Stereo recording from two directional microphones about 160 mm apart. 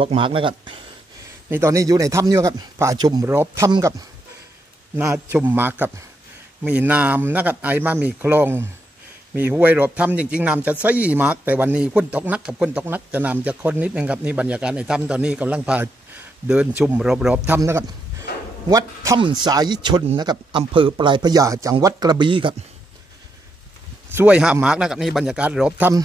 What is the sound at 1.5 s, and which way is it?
Speech, 20° right (ahead or behind).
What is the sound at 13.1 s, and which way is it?
A man's voice, 10° right (ahead or behind).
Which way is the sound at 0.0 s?
35° right (ahead or behind).